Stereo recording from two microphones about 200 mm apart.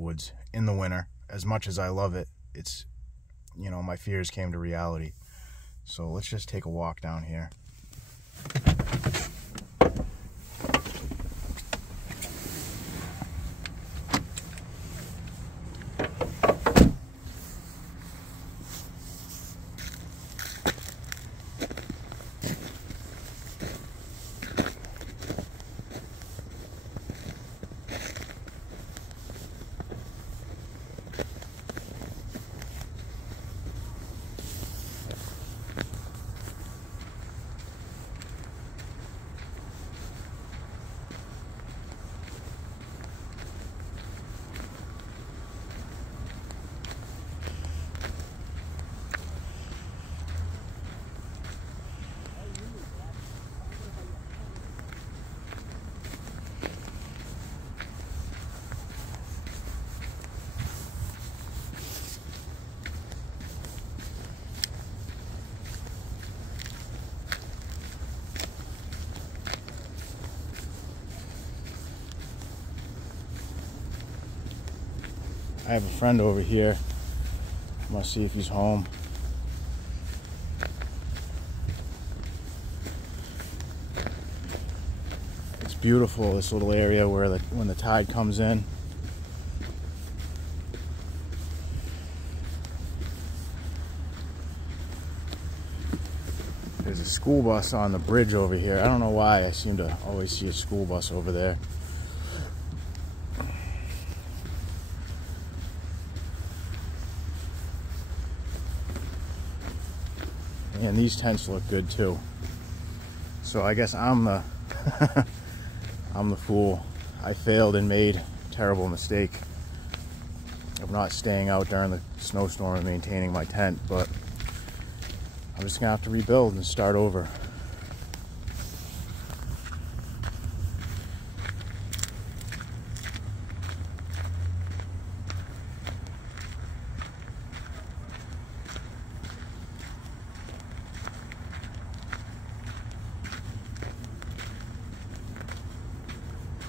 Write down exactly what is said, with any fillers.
woods in the winter. As much as I love it, it's, you know, my fears came to reality. So let's just take a walk down here. I have a friend over here. I'm gonna see if he's home. It's beautiful, this little area where the, when the tide comes in. There's a school bus on the bridge over here. I don't know why, I seem to always see a school bus over there. And these tents look good too. So I guess I'm the I'm the fool. I failed and made a terrible mistake of not staying out during the snowstorm and maintaining my tent, but I'm just gonna have to rebuild and start over.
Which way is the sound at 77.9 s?
30° left (ahead or behind).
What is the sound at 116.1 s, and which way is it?
Speech, 20° left (ahead or behind).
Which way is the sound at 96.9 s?
15° left (ahead or behind).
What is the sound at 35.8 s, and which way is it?
Walk, 65° right (ahead or behind).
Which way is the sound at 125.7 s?
20° left (ahead or behind).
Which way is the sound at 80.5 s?
60° right (ahead or behind).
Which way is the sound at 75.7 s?
35° left (ahead or behind).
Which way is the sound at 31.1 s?
60° right (ahead or behind).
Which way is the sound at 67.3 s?
60° right (ahead or behind).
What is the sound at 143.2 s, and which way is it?
Walk, 60° right (ahead or behind).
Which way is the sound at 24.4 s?
60° right (ahead or behind).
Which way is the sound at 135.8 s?
65° right (ahead or behind).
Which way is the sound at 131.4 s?
60° right (ahead or behind).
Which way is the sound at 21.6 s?
55° right (ahead or behind).